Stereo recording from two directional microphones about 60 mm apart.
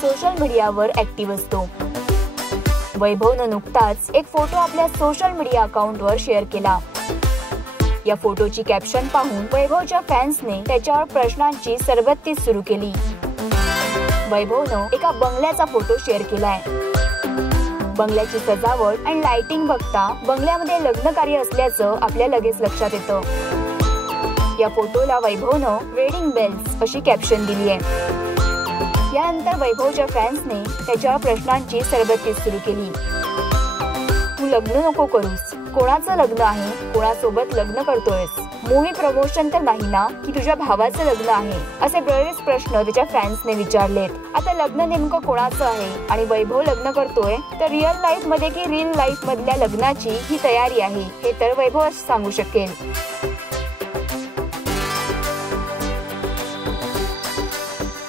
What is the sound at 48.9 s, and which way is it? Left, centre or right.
Speech, centre.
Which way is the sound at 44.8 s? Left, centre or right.
Right.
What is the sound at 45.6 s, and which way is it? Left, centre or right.
Speech, centre.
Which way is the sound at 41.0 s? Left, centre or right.
Centre.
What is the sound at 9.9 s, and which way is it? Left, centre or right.
Speech, right.